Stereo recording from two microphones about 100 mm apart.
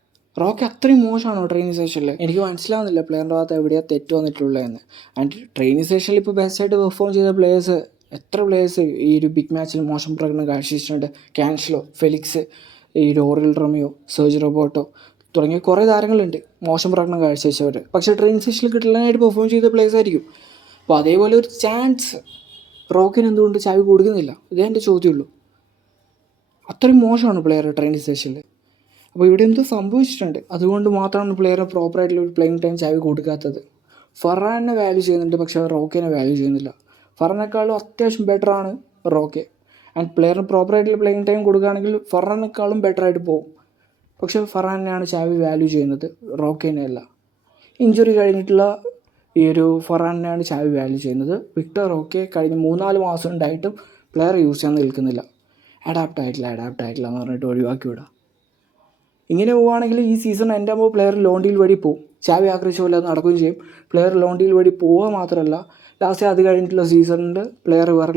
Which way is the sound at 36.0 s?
40° right (ahead or behind).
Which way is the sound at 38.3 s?
45° right (ahead or behind).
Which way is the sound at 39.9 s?
60° right (ahead or behind).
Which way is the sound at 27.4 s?
45° right (ahead or behind).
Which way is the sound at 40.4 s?
40° right (ahead or behind).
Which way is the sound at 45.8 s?
30° right (ahead or behind).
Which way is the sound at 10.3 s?
55° right (ahead or behind).